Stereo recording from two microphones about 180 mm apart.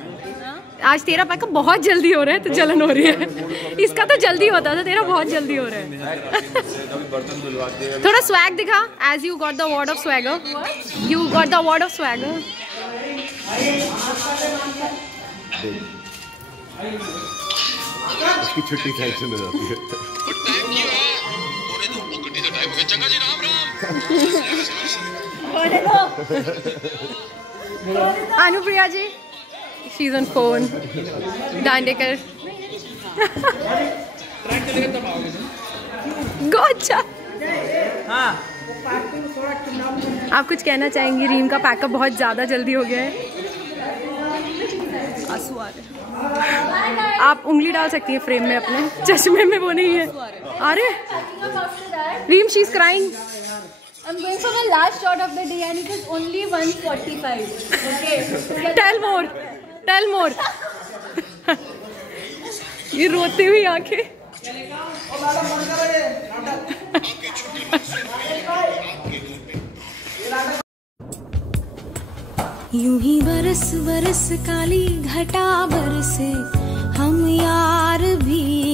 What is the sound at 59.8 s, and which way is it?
A woman's voice, 5° right (ahead or behind).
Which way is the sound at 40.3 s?
15° right (ahead or behind).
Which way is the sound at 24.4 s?
5° right (ahead or behind).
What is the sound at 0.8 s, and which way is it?
A woman's voice, 5° right (ahead or behind).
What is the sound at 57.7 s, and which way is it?
A woman's voice, 10° right (ahead or behind).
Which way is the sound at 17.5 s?
10° right (ahead or behind).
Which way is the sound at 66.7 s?
5° right (ahead or behind).